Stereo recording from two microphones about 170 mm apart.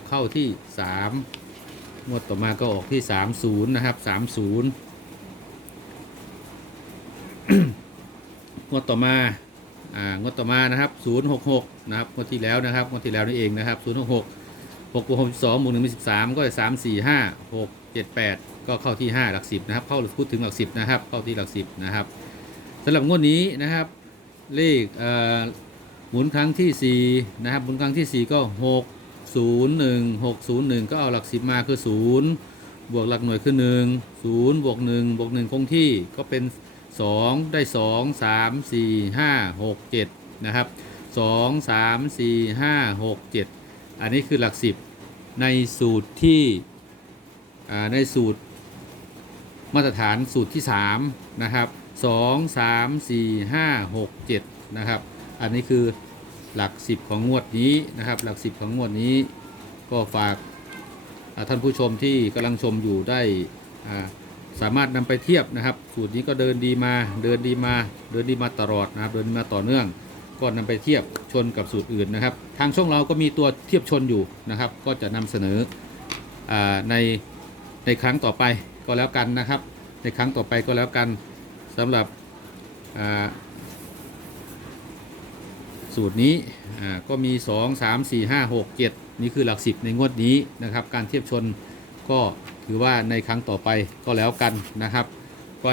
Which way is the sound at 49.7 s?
65° left (ahead or behind).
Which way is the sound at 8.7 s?
60° left (ahead or behind).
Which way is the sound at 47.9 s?
65° left (ahead or behind).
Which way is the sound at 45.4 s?
55° left (ahead or behind).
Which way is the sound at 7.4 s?
60° left (ahead or behind).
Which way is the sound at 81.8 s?
90° left.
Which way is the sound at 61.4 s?
65° left (ahead or behind).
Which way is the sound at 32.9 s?
80° left.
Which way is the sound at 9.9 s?
75° left (ahead or behind).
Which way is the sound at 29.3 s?
60° left (ahead or behind).